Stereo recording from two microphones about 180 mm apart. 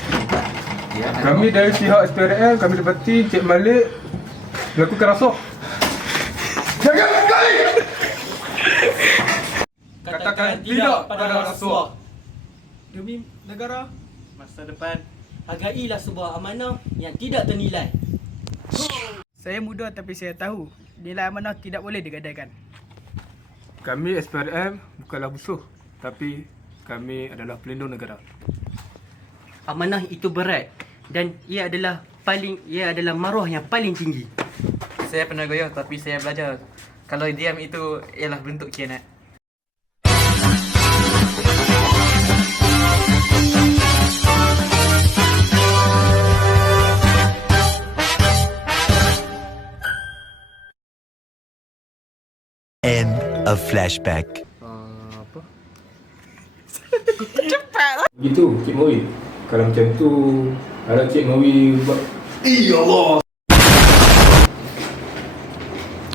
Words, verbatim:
Ya, kami dari pihak S P R M, kami dapati Cik Malik melakukan rasuah. Jangan sekali! Katakan tidak pada rasuah. Demi negara, masa depan, hargailah sebuah amanah yang tidak ternilai. Saya muda tapi saya tahu nilai amanah tidak boleh digadaikan. Kami S P R M bukanlah musuh, tapi kami adalah pelindung negara. Amanah itu berat dan ia adalah paling ia adalah maruah yang paling tinggi. Saya pernah goyah tapi saya belajar kalau diam itu ialah bentuk khianat. End of flashback. Uh, apa? Cepatlah. Gitu, Cik Mawi. Kalau macam tu, harap Cik Mawi buat. Eh Allah.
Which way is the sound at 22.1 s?
5° left (ahead or behind).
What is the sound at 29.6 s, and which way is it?
A man's voice, 5° left (ahead or behind).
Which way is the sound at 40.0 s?
Centre (ahead or behind).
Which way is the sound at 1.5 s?
Centre (ahead or behind).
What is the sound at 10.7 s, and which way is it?
A man's voice, 5° left (ahead or behind).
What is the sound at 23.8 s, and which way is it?
A man's voice, 15° left (ahead or behind).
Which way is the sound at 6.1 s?
Centre (ahead or behind).